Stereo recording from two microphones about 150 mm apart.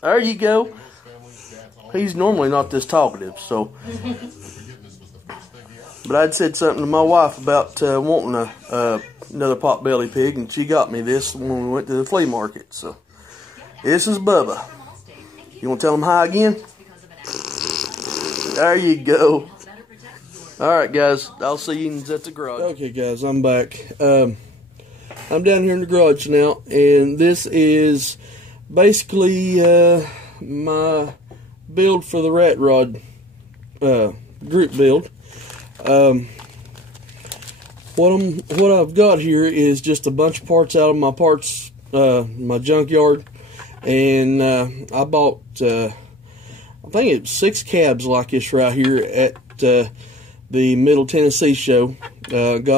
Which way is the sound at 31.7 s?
60° right (ahead or behind).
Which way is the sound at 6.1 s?
15° right (ahead or behind).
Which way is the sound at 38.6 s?
50° right (ahead or behind).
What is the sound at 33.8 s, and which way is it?
Speech, 65° right (ahead or behind).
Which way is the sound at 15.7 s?
20° right (ahead or behind).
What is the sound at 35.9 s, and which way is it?
Speech, 50° right (ahead or behind).